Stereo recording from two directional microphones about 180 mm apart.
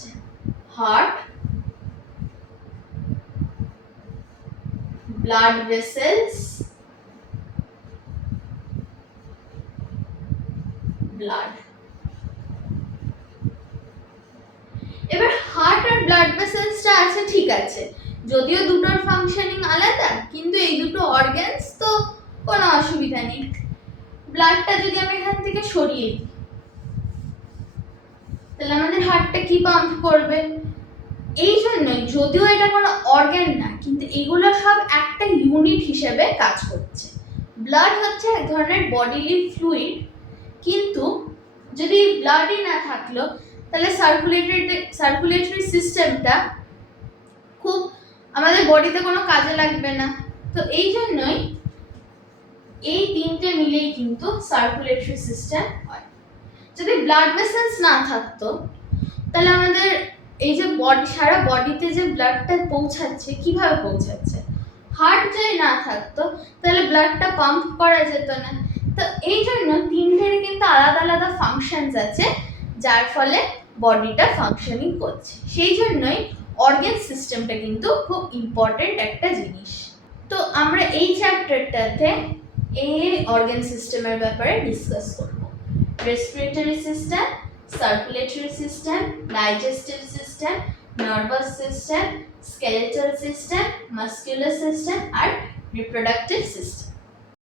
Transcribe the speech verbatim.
heart, blood vessels, blood. এবার heart আর blood ভেসেলসটা আছে ঠিক আছে, যদিও দুটোর ফাংশনিং আলাদা কিন্তু এই দুটো অর্গানস তো কোনো অসুবিধা নেই। ব্লাডটা যদি আমি এখান থেকে সরিয়ে দিই তাহলে আমাদের হার্টটা কি পাম্প করবে? এই জন্যই যদিও এটা কোনো অর্গান না কিন্তু এগুলো সব একটা ইউনিট হিসেবে কাজ করছে। ব্লাড হচ্ছে এক ধরনের বডিলি ফ্লুইড, কিন্তু যদি ব্লাডই না থাকলো তাহলে সার্কুলেটরি সার্কুলেটরি সিস্টেমটা খুব আমাদের বডিতে কোনো কাজে লাগবে না। তো এই জন্যই এই তিনটে মিলেই কিন্তু সার্কুলেটরি সিস্টেম হয়। যদি ব্লাড ভেসেলস না থাকতো তাহলে আমাদের এই যে বডি সারা বডিতে যে ব্লাডটা পৌঁছাচ্ছে কিভাবে পৌঁছাচ্ছে? হার্ট যদি না থাকতো তাহলে ব্লাডটা পাম্প করা যেত না। তো এই জন্য তিনটের কিন্তু আলাদা আলাদা ফাংশনস আছে যার ফলে বডিটা ফাংশনিং করছে। সেই জন্যই অর্গান সিস্টেমটা কিন্তু খুব ইম্পর্টেন্ট একটা জিনিস। তো আমরা এই চ্যাপ্টারটাতে এই অর্গান সিস্টেমের ব্যাপারে ডিসকাস করব। Respiratory system, circulatory system, digestive system, nervous system, skeletal system, muscular system আর রিপ্রোডাক্টিভ সিস্টেম।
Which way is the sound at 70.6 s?
15° left (ahead or behind).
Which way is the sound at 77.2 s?
15° left (ahead or behind).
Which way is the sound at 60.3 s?
15° left (ahead or behind).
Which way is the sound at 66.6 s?
15° left (ahead or behind).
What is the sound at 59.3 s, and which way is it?
Child singing, 15° left (ahead or behind).